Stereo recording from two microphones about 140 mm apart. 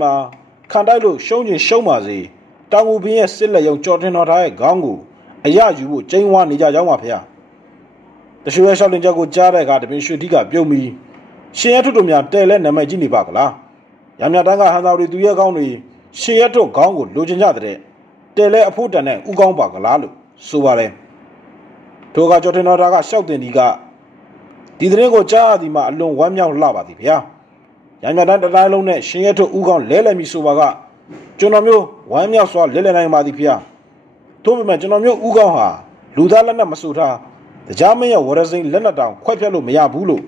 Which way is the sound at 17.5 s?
40° right (ahead or behind).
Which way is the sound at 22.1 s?
40° right (ahead or behind).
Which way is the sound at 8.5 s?
35° right (ahead or behind).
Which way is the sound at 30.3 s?
45° right (ahead or behind).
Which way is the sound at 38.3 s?
40° right (ahead or behind).